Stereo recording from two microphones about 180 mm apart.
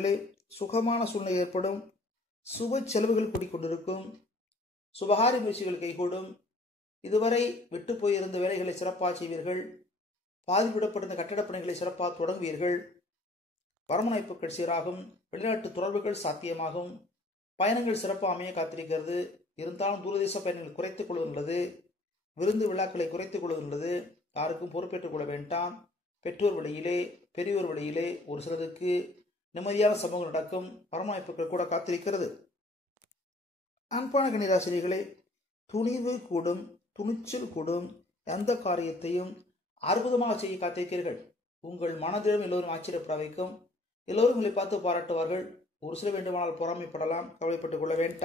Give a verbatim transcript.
சுகமான சூழ்நிலை ஏற்படும். சுப செலவுகள் கூடிக்கொண்டிருக்கும். சுபகாரி முயற்சிகள் கைகூடும். இதுவரை விட்டு போயிருந்த வேலைகளை சிறப்பாக செய்வீர்கள். பாதிப்பிடப்பட்டிருந்த கட்டடப் பணிகளை சிறப்பாக தொடங்குவீர்கள். வரமுனைப்புகள் சீராகும். வெளிநாட்டு தொடர்புகள் சாத்தியமாகும். பயணங்கள் சிறப்பாக அமைய காத்திருக்கிறது. இருந்தாலும் தூரதேச பயணங்கள் குறைத்துக் கொள்வதுள்ளது. விருந்து விழாக்களை குறைத்துக் கொள்வதுள்ளது. யாருக்கும் பொறுப்பேற்றுக் கொள்ள வேண்டாம். பெற்றோர் வழியிலே பெரியோர் வழியிலே ஒரு சிலருக்கு நிம்மதியான சம்பவம் நடக்கும். வரமுனைப்புகள் கூட காத்திருக்கிறது. அன்பான கன்னிராசினிகளே, துணிவு கூடும், துணிச்சல் கூடும். எந்த காரியத்தையும் அற்புதமாக செய்ய காத்திருக்கிறீர்கள். உங்கள் மனதிலும் எல்லோரும் ஆச்சரியப்பட வைக்கும். எல்லோரும் உங்களை பார்த்து பாராட்டுவார்கள். ஒரு சில வேண்டுமானால் பொறாமைப்படலாம். கவலைப்பட்டுக் கொள்ள வேண்டாம்.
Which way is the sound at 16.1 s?
35° left (ahead or behind).